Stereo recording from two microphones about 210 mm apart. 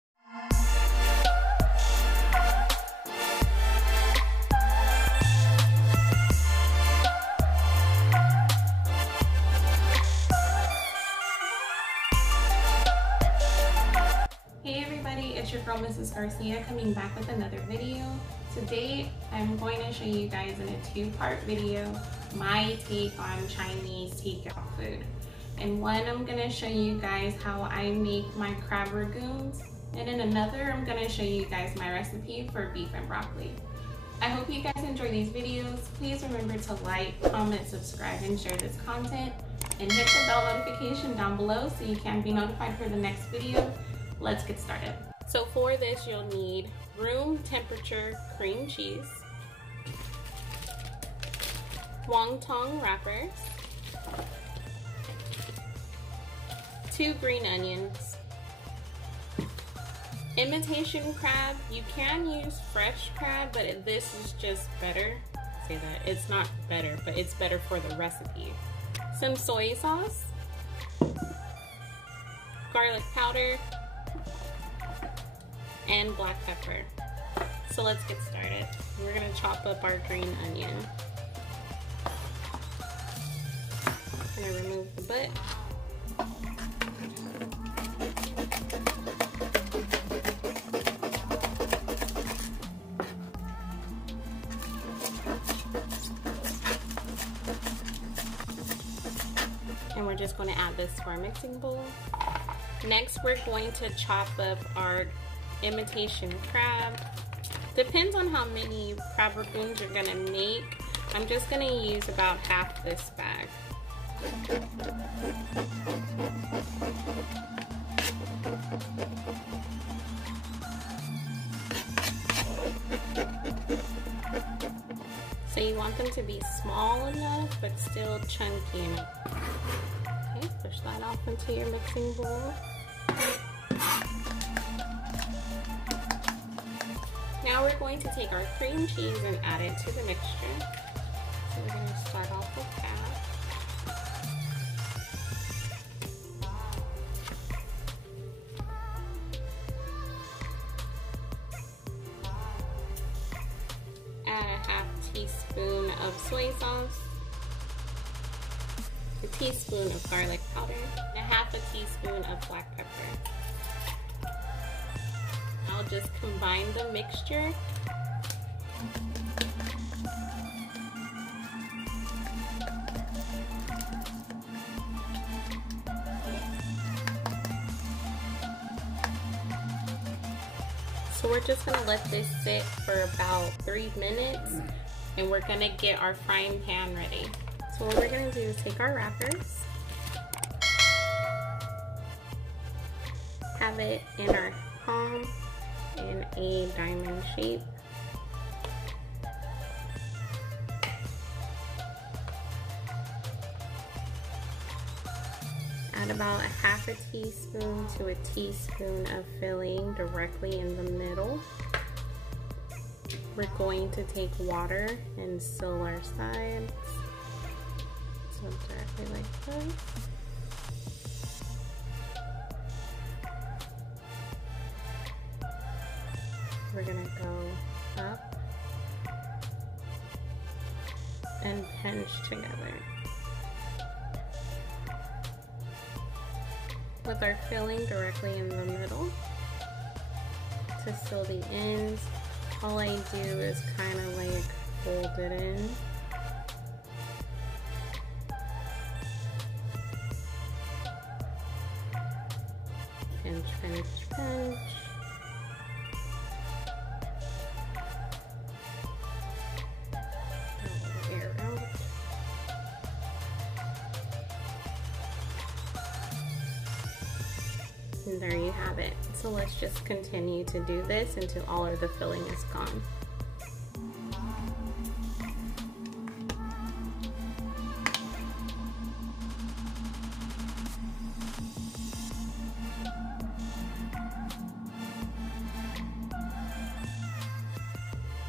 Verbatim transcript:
It's your girl Missus Garcia coming back with another video. Today I'm going to show you guys in a two-part video my take on Chinese takeout food. In one, I'm going to show you guys how I make my crab ragoons, and in another I'm going to show you guys my recipe for beef and broccoli. I hope you guys enjoy these videos. Please remember to like, comment, subscribe, and share this content, and hit the bell notification down below so you can be notified for the next video. Let's get started. So for this, you'll need room temperature cream cheese, wonton wrappers, two green onions, imitation crab. You can use fresh crab, but this is just better. Say that, it's not better, but it's better for the recipe. Some soy sauce, garlic powder, and black pepper. So let's get started. We're gonna chop up our green onion. I'm gonna remove the butt. And we're just gonna add this to our mixing bowl. Next, we're going to chop up our imitation crab. Depends on how many crab ragoons you're gonna make. I'm just gonna use about half this bag. So you want them to be small enough but still chunky enough. Okay, push that off into your mixing bowl. Now we're going to take our cream cheese and add it to the mixture. So we're going to start off with that. Add a half teaspoon of soy sauce, a teaspoon of garlic powder, and a half a teaspoon of black pepper. I'll just combine the mixture. So we're just gonna let this sit for about three minutes and we're gonna get our frying pan ready. So what we're gonna do is take our wrappers, have it in our palm in a diamond shape. Add about a half a teaspoon to a teaspoon of filling directly in the middle. We're going to take water and seal our sides. So directly like this. We're gonna go up and pinch together. With our filling directly in the middle. To seal the ends, all I do is kind of like fold it in. Pinch, pinch, pinch. And there you have it. So let's just continue to do this until all of the filling is gone.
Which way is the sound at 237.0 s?
15° left (ahead or behind).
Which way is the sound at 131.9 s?
Centre (ahead or behind).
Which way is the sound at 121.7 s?
Centre (ahead or behind).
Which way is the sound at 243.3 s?
15° left (ahead or behind).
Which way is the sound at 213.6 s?
15° left (ahead or behind).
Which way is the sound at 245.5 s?
Centre (ahead or behind).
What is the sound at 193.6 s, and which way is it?
Speech, 15° left (ahead or behind).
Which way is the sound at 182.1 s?
15° left (ahead or behind).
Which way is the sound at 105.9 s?
25° left (ahead or behind).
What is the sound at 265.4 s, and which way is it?
Music, centre (ahead or behind).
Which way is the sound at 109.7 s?
20° left (ahead or behind).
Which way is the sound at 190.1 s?
Centre (ahead or behind).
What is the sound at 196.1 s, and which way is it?
Music, 10° left (ahead or behind).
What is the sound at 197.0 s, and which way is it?
Speech, 5° left (ahead or behind).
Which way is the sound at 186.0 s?
30° left (ahead or behind).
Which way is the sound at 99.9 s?
30° left (ahead or behind).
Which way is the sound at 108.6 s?
Centre (ahead or behind).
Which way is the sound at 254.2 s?
15° left (ahead or behind).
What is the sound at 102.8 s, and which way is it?
A woman's voice, 25° left (ahead or behind).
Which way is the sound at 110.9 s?
25° left (ahead or behind).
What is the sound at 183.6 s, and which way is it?
Speech, 15° left (ahead or behind).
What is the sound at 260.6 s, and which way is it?
Music, centre (ahead or behind).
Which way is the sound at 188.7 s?
10° left (ahead or behind).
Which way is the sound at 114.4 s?
Centre (ahead or behind).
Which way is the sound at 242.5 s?
Centre (ahead or behind).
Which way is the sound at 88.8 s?
5° left (ahead or behind).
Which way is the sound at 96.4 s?
10° left (ahead or behind).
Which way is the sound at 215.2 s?
10° left (ahead or behind).